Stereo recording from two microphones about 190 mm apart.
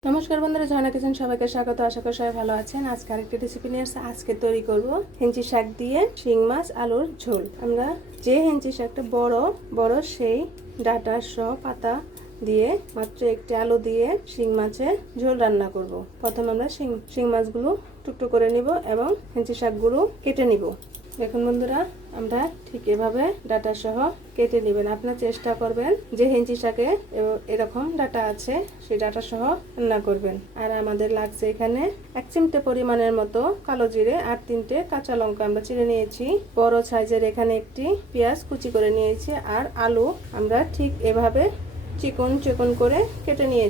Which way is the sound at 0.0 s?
35° right (ahead or behind).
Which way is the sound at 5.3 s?
35° right (ahead or behind).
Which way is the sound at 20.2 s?
30° right (ahead or behind).